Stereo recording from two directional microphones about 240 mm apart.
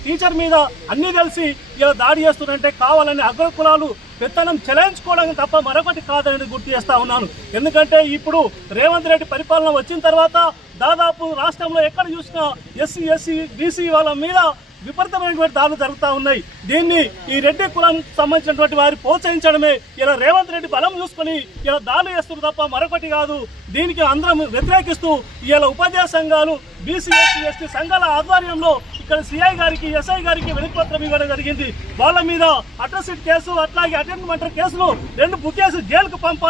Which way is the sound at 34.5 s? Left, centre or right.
Centre.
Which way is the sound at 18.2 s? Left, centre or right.
Centre.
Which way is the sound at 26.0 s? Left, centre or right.
Centre.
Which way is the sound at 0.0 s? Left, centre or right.
Centre.